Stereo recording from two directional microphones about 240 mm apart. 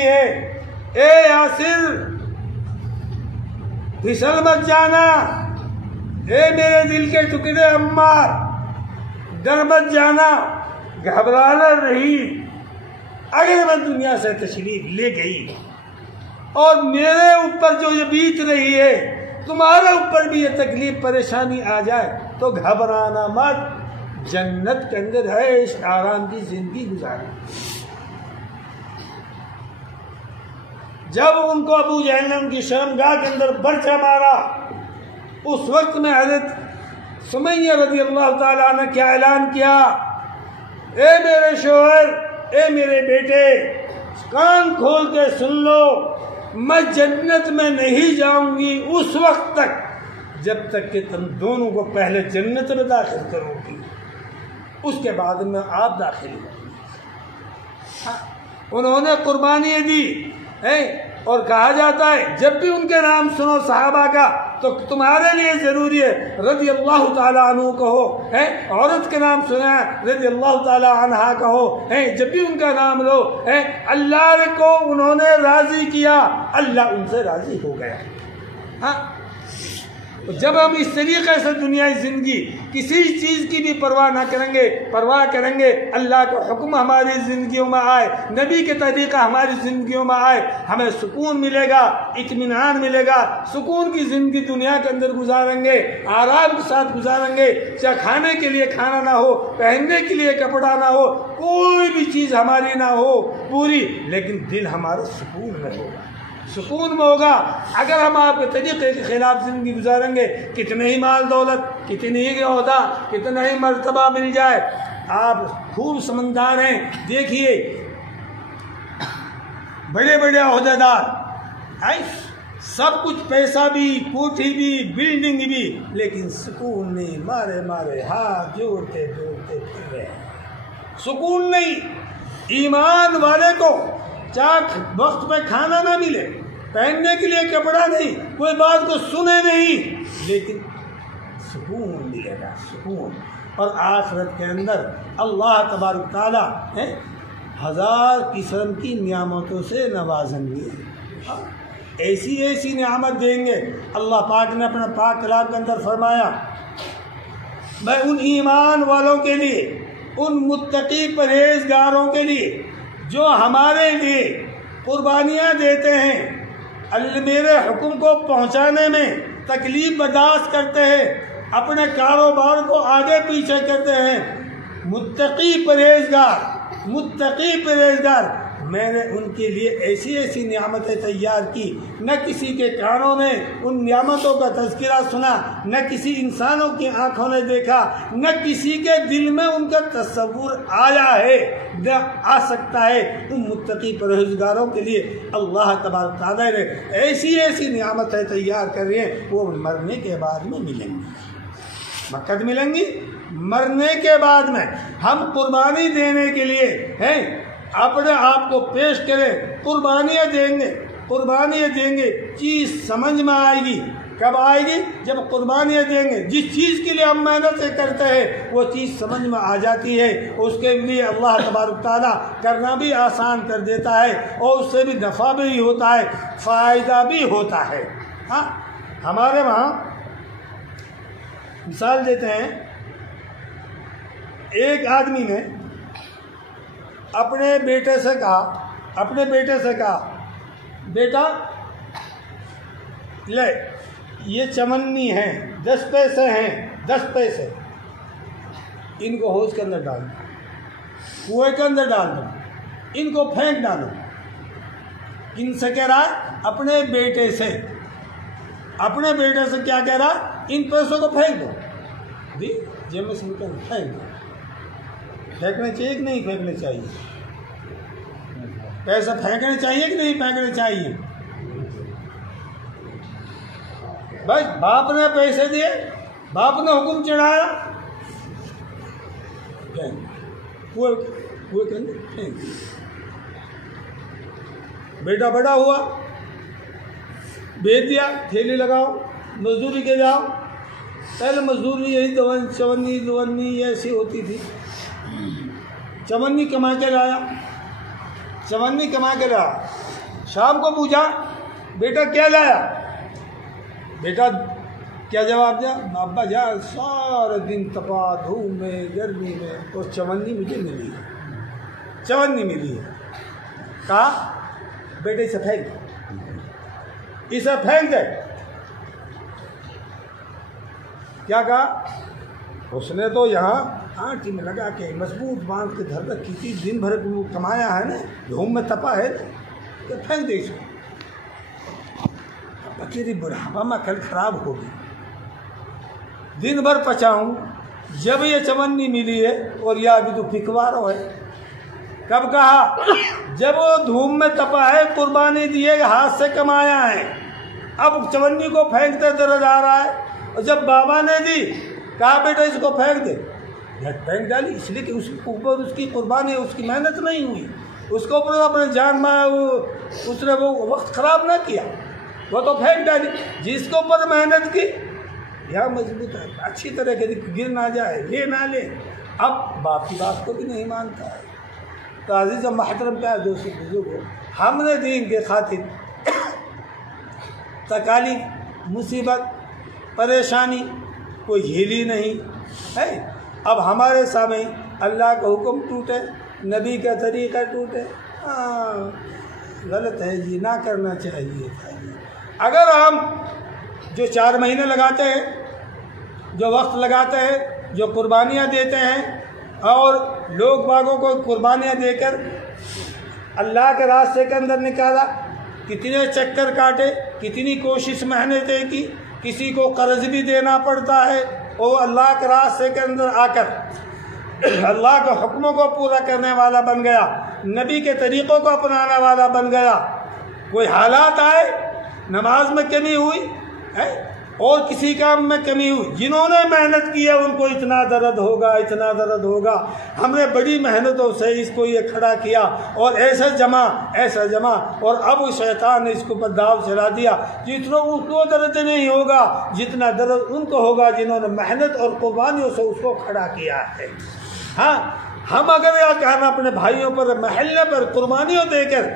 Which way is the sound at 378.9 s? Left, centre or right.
Left.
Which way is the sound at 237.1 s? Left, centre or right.
Left.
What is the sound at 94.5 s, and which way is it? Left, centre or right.
A man's voice, centre.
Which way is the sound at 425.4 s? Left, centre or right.
Left.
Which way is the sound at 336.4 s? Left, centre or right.
Left.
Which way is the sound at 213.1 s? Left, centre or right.
Left.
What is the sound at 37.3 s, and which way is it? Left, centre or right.
A man's voice, centre.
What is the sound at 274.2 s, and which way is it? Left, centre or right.
A man's voice, left.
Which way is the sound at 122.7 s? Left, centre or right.
Left.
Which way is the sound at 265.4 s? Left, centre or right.
Left.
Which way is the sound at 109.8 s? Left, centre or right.
Centre.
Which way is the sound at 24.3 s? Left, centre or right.
Centre.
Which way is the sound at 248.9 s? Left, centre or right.
Left.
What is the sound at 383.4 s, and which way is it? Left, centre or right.
A man's voice, left.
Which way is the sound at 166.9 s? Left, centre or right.
Left.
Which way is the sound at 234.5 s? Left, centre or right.
Centre.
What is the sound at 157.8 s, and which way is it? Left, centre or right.
A man's voice, left.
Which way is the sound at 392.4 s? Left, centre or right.
Left.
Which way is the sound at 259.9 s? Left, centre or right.
Left.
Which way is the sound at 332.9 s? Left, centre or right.
Left.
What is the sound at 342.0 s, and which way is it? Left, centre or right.
A man's voice, left.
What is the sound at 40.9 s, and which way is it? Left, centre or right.
A man's voice, centre.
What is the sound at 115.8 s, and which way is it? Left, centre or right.
A man's voice, left.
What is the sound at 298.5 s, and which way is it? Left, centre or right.
A man's voice, left.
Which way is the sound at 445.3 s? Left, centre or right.
Left.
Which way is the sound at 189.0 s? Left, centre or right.
Left.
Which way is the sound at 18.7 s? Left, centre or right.
Centre.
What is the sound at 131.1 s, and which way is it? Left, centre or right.
A man's voice, left.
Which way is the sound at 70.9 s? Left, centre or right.
Centre.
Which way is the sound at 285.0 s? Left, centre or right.
Left.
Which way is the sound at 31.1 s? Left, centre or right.
Centre.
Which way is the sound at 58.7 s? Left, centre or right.
Centre.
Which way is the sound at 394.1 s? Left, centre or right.
Left.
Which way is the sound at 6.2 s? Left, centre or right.
Centre.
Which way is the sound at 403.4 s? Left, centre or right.
Left.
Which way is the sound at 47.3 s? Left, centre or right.
Left.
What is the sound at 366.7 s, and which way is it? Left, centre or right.
A man's voice, left.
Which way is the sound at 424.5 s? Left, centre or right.
Left.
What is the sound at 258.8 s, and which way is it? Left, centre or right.
A man's voice, left.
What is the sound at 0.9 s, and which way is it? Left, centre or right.
A man's voice, centre.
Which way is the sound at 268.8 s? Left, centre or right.
Left.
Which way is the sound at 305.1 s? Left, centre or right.
Left.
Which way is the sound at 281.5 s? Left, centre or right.
Left.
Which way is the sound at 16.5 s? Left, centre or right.
Centre.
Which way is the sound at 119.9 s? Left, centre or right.
Left.